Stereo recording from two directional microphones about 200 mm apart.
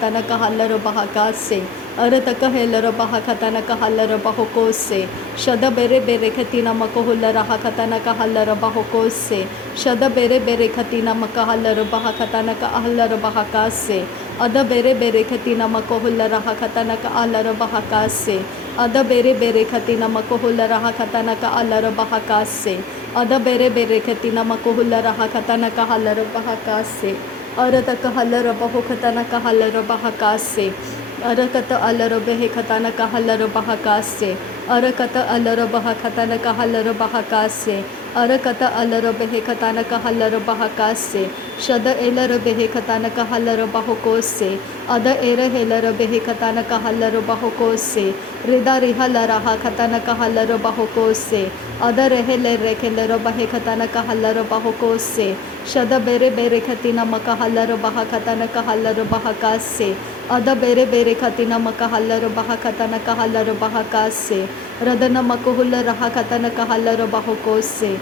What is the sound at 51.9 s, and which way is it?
Speech, 25° left (ahead or behind).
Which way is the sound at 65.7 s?
25° left (ahead or behind).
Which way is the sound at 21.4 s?
25° left (ahead or behind).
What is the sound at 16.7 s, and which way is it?
Speech, 25° left (ahead or behind).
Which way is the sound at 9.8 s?
25° left (ahead or behind).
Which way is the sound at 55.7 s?
25° left (ahead or behind).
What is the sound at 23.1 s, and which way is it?
Speech, 25° left (ahead or behind).